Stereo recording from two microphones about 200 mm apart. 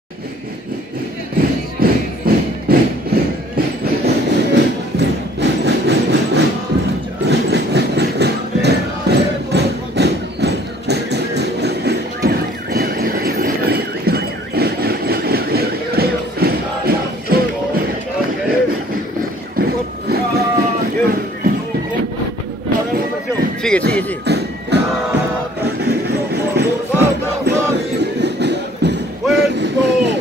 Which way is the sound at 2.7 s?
45° right (ahead or behind).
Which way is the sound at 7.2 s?
55° right (ahead or behind).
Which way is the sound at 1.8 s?
45° right (ahead or behind).